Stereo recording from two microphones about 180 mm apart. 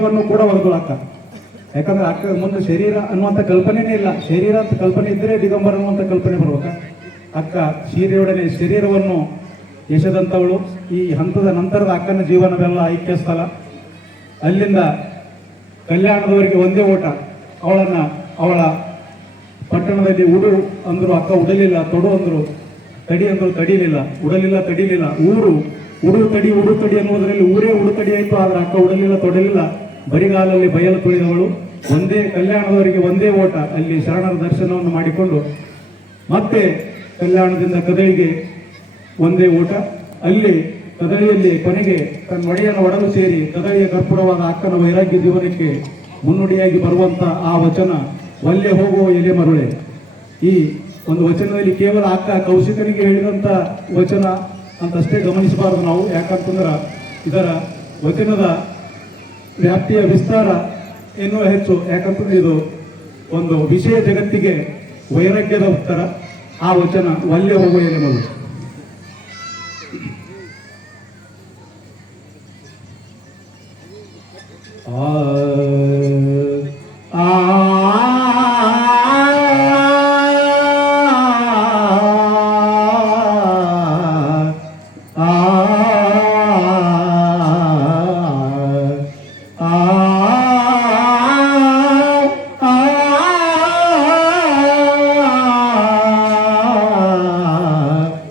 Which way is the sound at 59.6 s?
25° left (ahead or behind).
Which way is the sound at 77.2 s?
25° left (ahead or behind).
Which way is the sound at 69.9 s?
30° left (ahead or behind).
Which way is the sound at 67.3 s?
25° left (ahead or behind).